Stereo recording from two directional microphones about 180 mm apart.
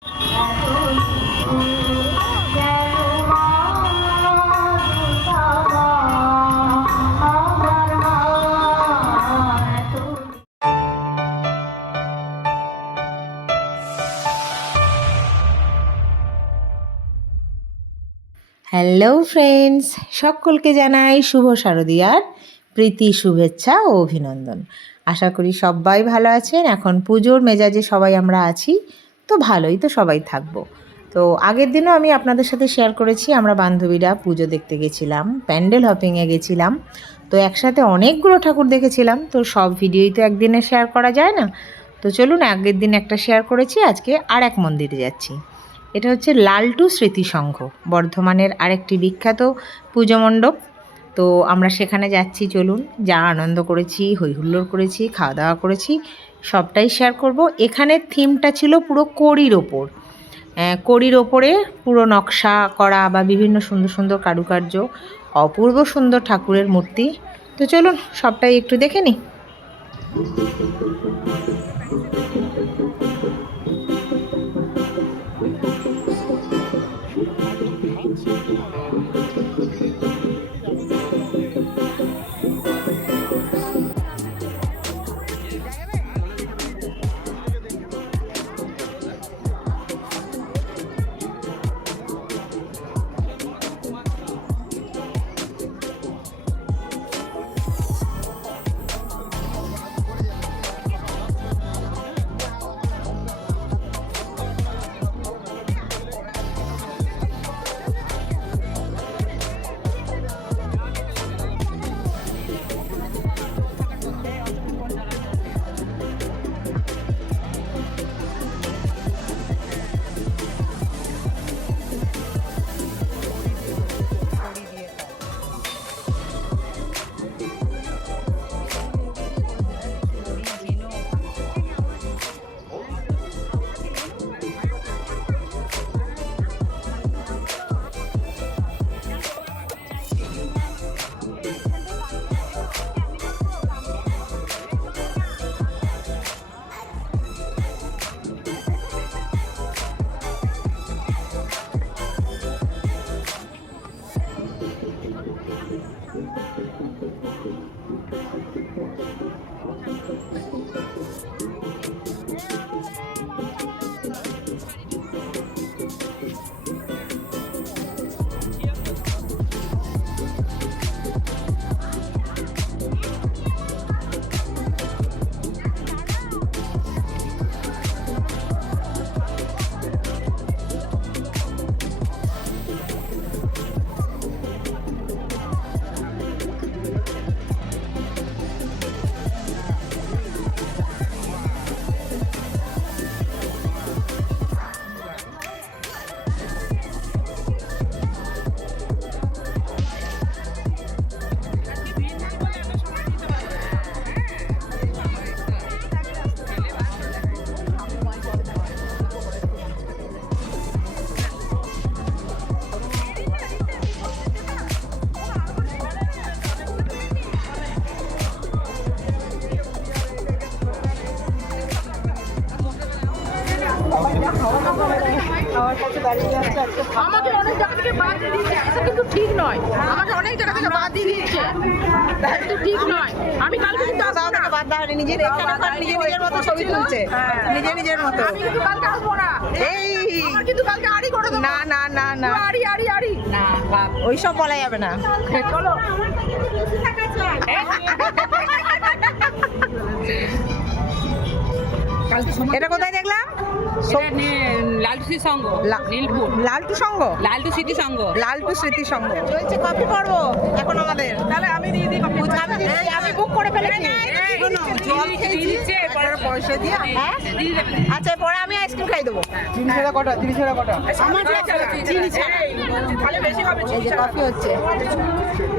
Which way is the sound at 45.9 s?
5° left (ahead or behind).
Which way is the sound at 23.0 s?
25° right (ahead or behind).